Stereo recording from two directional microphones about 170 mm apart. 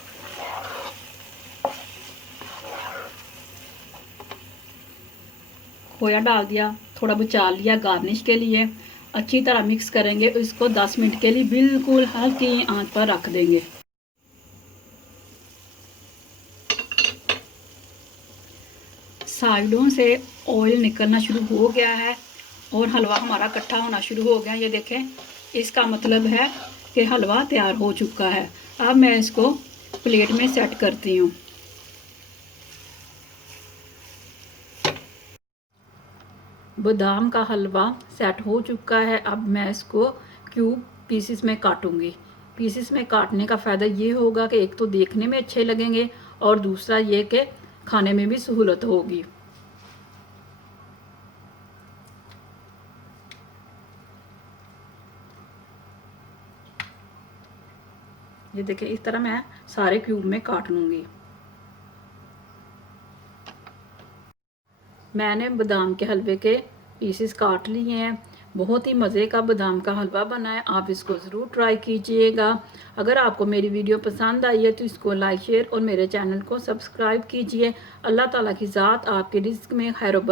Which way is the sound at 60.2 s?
90° left.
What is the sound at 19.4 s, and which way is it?
Speech, 55° left (ahead or behind).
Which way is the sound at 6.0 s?
35° left (ahead or behind).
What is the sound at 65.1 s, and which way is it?
Speech, 70° right (ahead or behind).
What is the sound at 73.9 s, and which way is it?
Speech, 70° right (ahead or behind).